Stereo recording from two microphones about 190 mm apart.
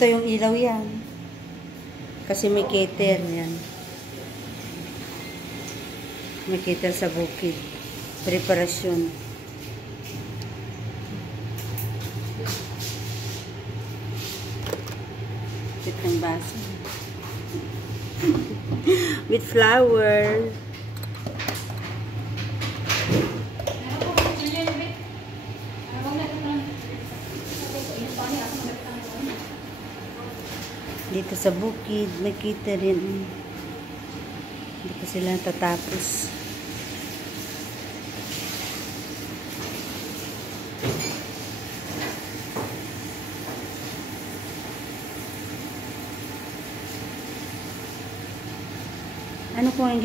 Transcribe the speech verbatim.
Ito yung ilaw yan. Kasi may cater yan. May cater sa bukid. Preparasyon. With ng baso. With flower. Dito sa bukid, nakita rin. Hindi pa sila tatapos. Ano po ang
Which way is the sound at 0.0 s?
20° left (ahead or behind).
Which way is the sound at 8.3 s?
10° left (ahead or behind).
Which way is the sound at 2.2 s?
25° left (ahead or behind).